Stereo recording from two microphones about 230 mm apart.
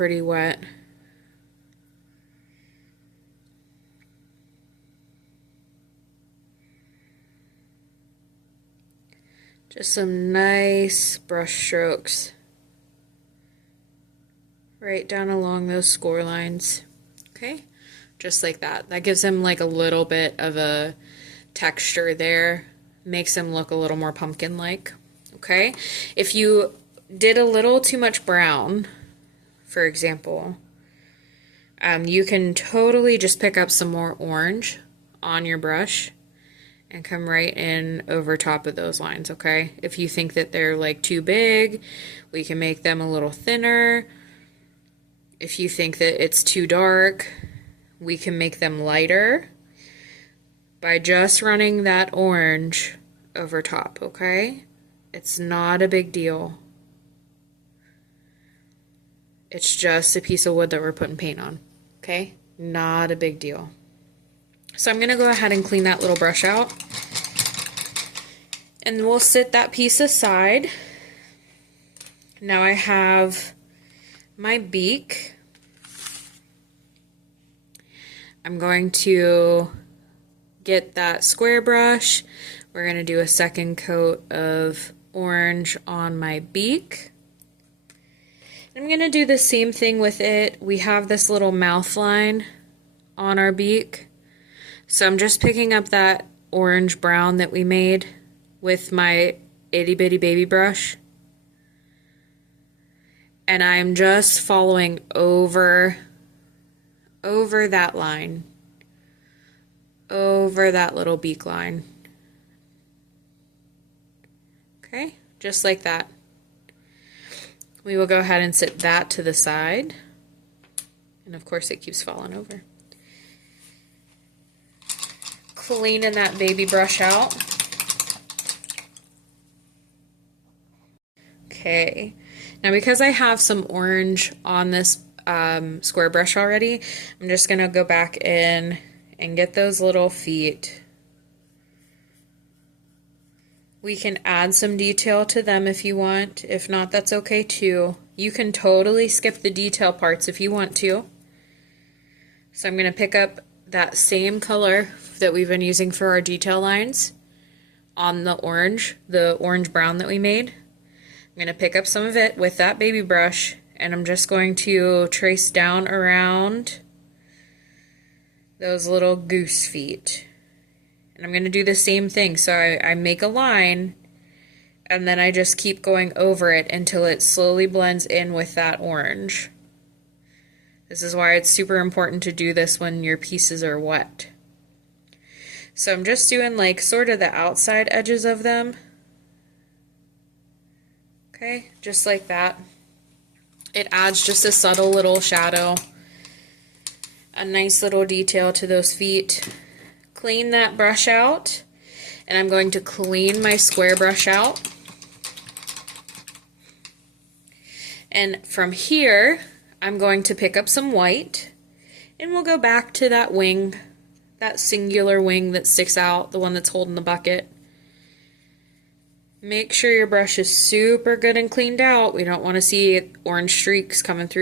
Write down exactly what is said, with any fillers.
pretty wet. Just some nice brush strokes right down along those score lines. Okay, just like that. That gives him like a little bit of a texture there, makes him look a little more pumpkin-like. Okay, if you did a little too much brown, for example, um, you can totally just pick up some more orange on your brush and come right in over top of those lines, okay? If you think that they're like too big, we can make them a little thinner. If you think that it's too dark, we can make them lighter by just running that orange over top, okay? It's not a big deal. It's just a piece of wood that we're putting paint on, okay? Not a big deal. So I'm going to go ahead and clean that little brush out. And we'll sit that piece aside. Now I have my beak. I'm going to get that square brush. We're going to do a second coat of orange on my beak. I'm going to do the same thing with it. We have this little mouth line on our beak. So I'm just picking up that orange brown that we made with my itty bitty baby brush. And I'm just following over, over that line, over that little beak line. Okay, just like that. We will go ahead and sit that to the side. And of course it keeps falling over. Cleaning that baby brush out. Okay, now because I have some orange on this um, square brush already, I'm just going to go back in and get those little feet. We can add some detail to them if you want. If not, that's okay too. You can totally skip the detail parts if you want to. So I'm going to pick up that same color that we've been using for our detail lines on the orange, the orange brown that we made. I'm going to pick up some of it with that baby brush, and I'm just going to trace down around those little goose feet. And I'm going to do the same thing. So I, I make a line, and then I just keep going over it until it slowly blends in with that orange. This is why it's super important to do this when your pieces are wet. So I'm just doing like sort of the outside edges of them. Okay, just like that. It adds just a subtle little shadow, a nice little detail to those feet. Clean that brush out, and I'm going to clean my square brush out. And from here, I'm going to pick up some white, and we'll go back to that wing, that singular wing that sticks out, the one that's holding the bucket. Make sure your brush is super good and cleaned out. We don't want to see orange streaks coming through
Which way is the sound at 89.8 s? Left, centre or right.
Right.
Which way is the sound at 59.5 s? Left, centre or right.
Right.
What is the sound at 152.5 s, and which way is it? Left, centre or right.
A woman's voice, right.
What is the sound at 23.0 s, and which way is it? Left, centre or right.
Speech, right.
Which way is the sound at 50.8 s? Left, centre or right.
Right.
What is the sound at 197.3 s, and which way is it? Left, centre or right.
Speech, right.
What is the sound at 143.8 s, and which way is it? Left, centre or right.
A woman's voice, right.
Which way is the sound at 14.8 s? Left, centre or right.
Right.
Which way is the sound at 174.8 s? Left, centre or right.
Right.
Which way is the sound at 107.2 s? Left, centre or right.
Right.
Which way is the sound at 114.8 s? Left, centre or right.
Right.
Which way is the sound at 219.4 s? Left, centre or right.
Right.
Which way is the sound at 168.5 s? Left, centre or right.
Right.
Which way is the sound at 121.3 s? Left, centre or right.
Right.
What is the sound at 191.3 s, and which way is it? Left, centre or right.
Speech, right.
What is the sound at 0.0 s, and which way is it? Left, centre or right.
Speech, right.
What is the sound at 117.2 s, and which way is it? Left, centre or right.
Speech, right.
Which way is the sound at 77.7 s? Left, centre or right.
Right.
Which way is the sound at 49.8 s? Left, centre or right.
Right.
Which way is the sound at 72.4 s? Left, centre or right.
Right.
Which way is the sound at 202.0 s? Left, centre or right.
Right.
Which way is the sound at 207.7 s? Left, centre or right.
Right.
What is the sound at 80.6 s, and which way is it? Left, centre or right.
Speech, right.